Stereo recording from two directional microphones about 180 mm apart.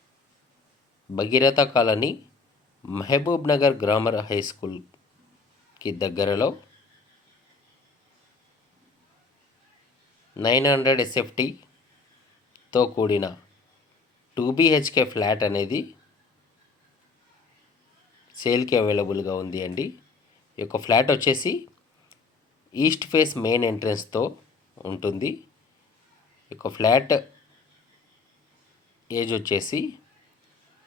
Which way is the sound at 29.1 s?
20° left (ahead or behind).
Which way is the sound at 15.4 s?
20° left (ahead or behind).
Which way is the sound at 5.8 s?
20° left (ahead or behind).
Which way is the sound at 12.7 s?
20° left (ahead or behind).